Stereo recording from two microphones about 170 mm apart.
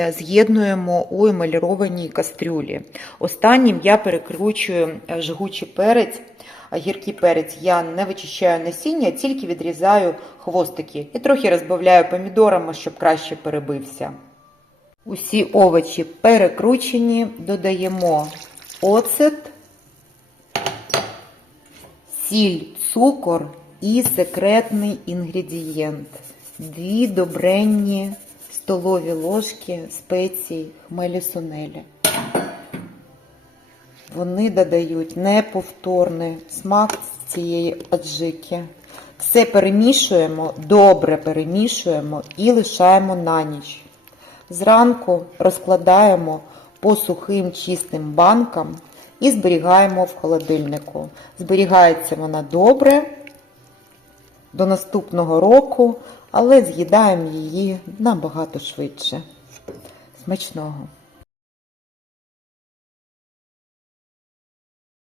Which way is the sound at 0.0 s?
Centre (ahead or behind).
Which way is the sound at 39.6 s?
20° left (ahead or behind).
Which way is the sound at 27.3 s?
15° left (ahead or behind).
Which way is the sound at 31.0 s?
25° left (ahead or behind).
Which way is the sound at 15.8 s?
10° left (ahead or behind).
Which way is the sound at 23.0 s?
15° left (ahead or behind).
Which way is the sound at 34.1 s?
15° left (ahead or behind).